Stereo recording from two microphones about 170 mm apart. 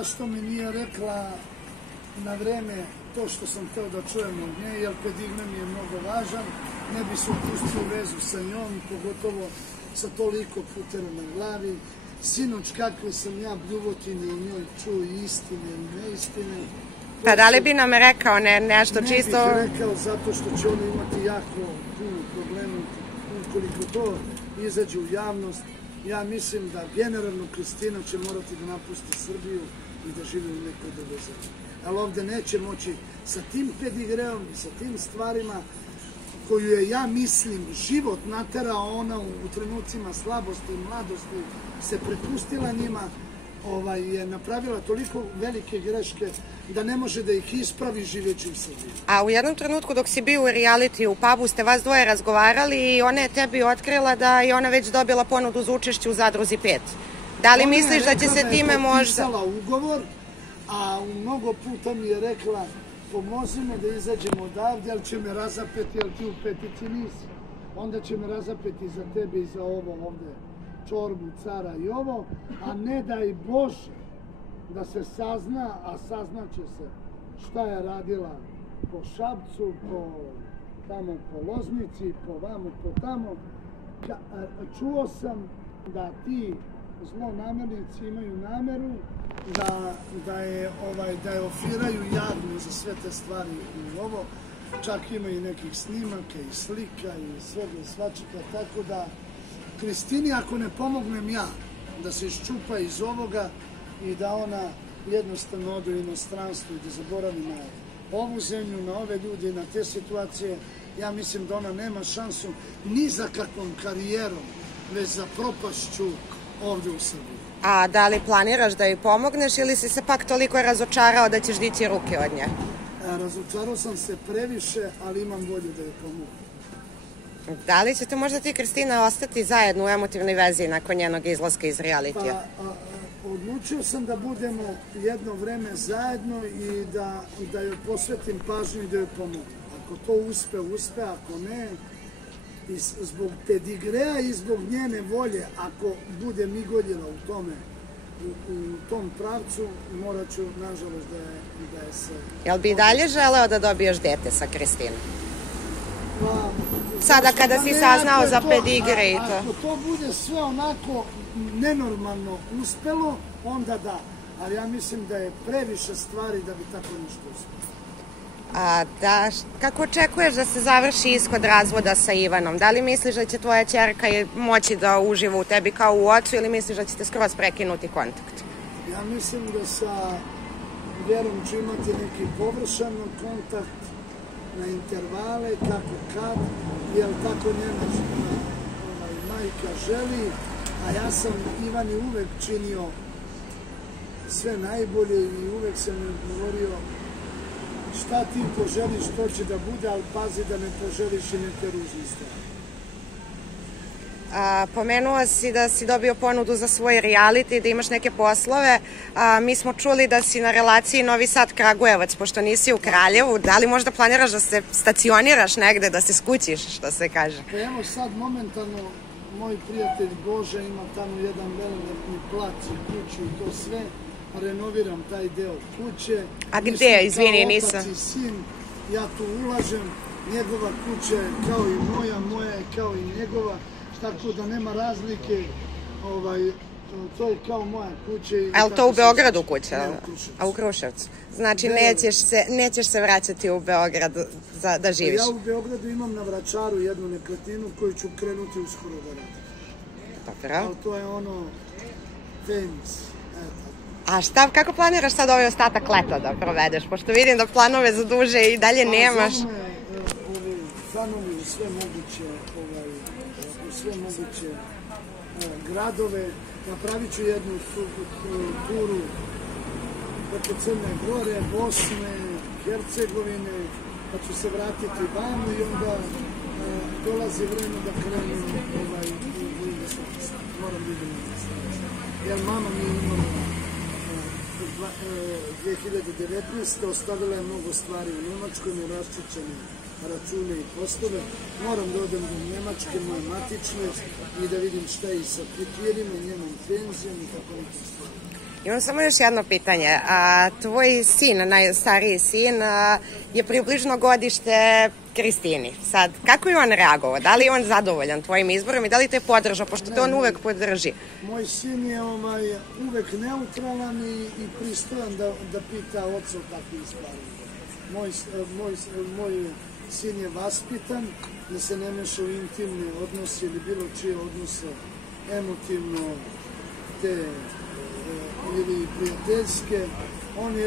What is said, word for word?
Što mi nije rekla na vreme to što sam htio da čujem od nje, jer pedigme mi je mnogo važan, ne bi se upustio u vezu sa njom, pogotovo sa toliko putera na glavi. Sinoć kakve sam ja bljuvotine u njoj čuo, istine i neistine. Pa da li bi nam rekao nešto čisto? Ne bih rekao zato što će ona imati jako puno problema ukoliko to izađe u javnost. Ja mislim da generalno Kristina će morati da napusti Srbiju i da žive u nekoj drugoj zemlji. Ali ovde neće moći sa tim pedigreom i sa tim stvarima koju je, ja mislim, život naterao ona u trenucima slabosti i mladosti, se prepustila njima, je napravila toliko velike greške da ne može da ih ispravi živeći u Srbiji. A u jednom trenutku dok si bio u reality u pubu ste vas dvoje razgovarali i ona je tebi otkrila da je ona već dobila ponudu za učešće u Zadruzi pet. Da li misliš da će se time možda... Ona je potpisala ugovor, a mnogo puta mi je rekla pomozi me da izađemo odavde, ali će me razapeti, ali ti u petici nisi. Onda će me razapeti za tebe i za ovo ovde, čorbu, cara i ovo, a ne daj Bože da se sazna, a saznaće se šta je radila po Šapcu, po tamo po Loznici, po vamo, po tamo. Čuo sam da ti zlonamernici imaju nameru da je ofiraju javno za sve te stvari i ovo. Čak ima i nekih snimaka i slika i svega i svačega, tako da Kristini, ako ne pomognem ja da se iščupa iz ovoga i da ona jednostavno ode u inostranstvo i da zaboravi na ovu zemlju, na ove ljude i na te situacije, ja mislim da ona nema šansu ni za kakvom karijerom, već za propašću ovde u Srbiji. A da li planiraš da joj pomogneš ili si se pak toliko razočarao da ćeš dići ruke od nje? Razočarao sam se previše, ali imam volju da joj pomognem. Da li ćete možda ti i Kristina ostati zajedno u emotivnoj vezi nakon njenog izlaska iz realitija? Odlučio sam da budemo jedno vreme zajedno i da joj posvetim pažnju i da joj pomognem. Ako to uspe, uspe, ako ne, zbog pedigreja i zbog njene volje, ako bude migoljena u tome, u tom pravcu, morat ću, nažalost, da je se... Jel bi i dalje želeo da dobiješ dete sa Kristinom? Sada kada si saznao za pedigre i to. Ako to bude sve onako nenormalno uspelo, onda da. Ali ja mislim da je previše stvari da bi tako nešto uspelo. A, da, kako očekuješ da se završi ishod razvoda sa Ivanom? Da li misliš da će tvoja ćerka moći da uživa u tebi kao u ocu ili misliš da ćete skroz prekinuti kontakt? Ja mislim da sa Verom ću imati neki površan kontakt na intervale, kako kad, jer tako njena ovaj, majka želi, a ja sam Ivani uvek činio sve najbolje i uvek sam joj govorio šta ti poželiš, to će da bude, ali pazi da ne poželiš i neke ružne stvari. A, pomenuo si da si dobio ponudu za svoj reality, da imaš neke poslove. A, mi smo čuli da si na relaciji Novi Sad-Kragujevac, pošto nisi u Kraljevu. Da li možda planiraš da se stacioniraš negde, da se skućiš, što se kaže? Pa evo sad momentalno moj prijatelj Boža ima tamo jedan velelepni plac i kuću i to sve. Renoviram taj deo kuće. A gde, izvini, nisam? Kao otac i sin, ja tu ulažem. Njegova kuća je kao i moja, moja je kao i njegova. Tako da nema razlike, to je kao moja kuća. A je li to u Beogradu kuća? A u Kruševcu? Znači nećeš se vraćati u Beograd da živiš? Ja u Beogradu imam na Vračaru jednu nekretninu koju ću krenuti uskoro da radim. Dobro. Ali to je ono famous. A šta, kako planiraš sad ovaj ostatak leta da provedeš? Pošto vidim da planove za duže i dalje nemaš. Za me planovi u sve moguće sve moguće gradove. Napravit ću jednu turu preko Crne Gore, Bosne, Hercegovine, pa ću se vratiti vamo i onda dolazi vreme da krenem u inostranstvo. Moram da idem u inostranstvo. Jer mama mi imala dve hiljade devetnaeste. ostavila je mnogo stvari u Nemačkoj, mi raščićene račune i postove. Moram da odem do Njemačke, moje matične, i da vidim šta je i sa papirima, njenom penzijom i tako nekaj stvari. Imam samo još jedno pitanje. Tvoj sin, najstariji sin, je približno godište Kristini. Sad, kako je on reagovao? Da li je on zadovoljan tvojim izborom i da li te podržao, pošto te on uvek podrži? Moj sin je uvek neutralan i pristojan da pita oca o takvih stvari. Moj sin je vaspitan, da se ne meša u intimne odnose ili bilo čije odnose, emotivno te ili prijateljske. On je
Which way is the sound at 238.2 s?
5° right (ahead or behind).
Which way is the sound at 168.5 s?
20° right (ahead or behind).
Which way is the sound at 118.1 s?
15° right (ahead or behind).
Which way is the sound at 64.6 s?
15° right (ahead or behind).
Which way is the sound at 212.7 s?
Centre (ahead or behind).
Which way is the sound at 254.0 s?
15° right (ahead or behind).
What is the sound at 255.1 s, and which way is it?
Speech, 5° left (ahead or behind).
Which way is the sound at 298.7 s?
15° right (ahead or behind).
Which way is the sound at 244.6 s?
20° right (ahead or behind).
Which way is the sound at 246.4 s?
15° right (ahead or behind).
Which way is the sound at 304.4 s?
Centre (ahead or behind).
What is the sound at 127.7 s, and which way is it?
Speech, 10° right (ahead or behind).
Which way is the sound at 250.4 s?
15° right (ahead or behind).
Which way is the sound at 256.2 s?
5° right (ahead or behind).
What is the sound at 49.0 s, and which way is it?
Speech, 5° right (ahead or behind).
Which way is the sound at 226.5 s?
5° right (ahead or behind).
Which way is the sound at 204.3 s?
Centre (ahead or behind).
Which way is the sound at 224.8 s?
5° right (ahead or behind).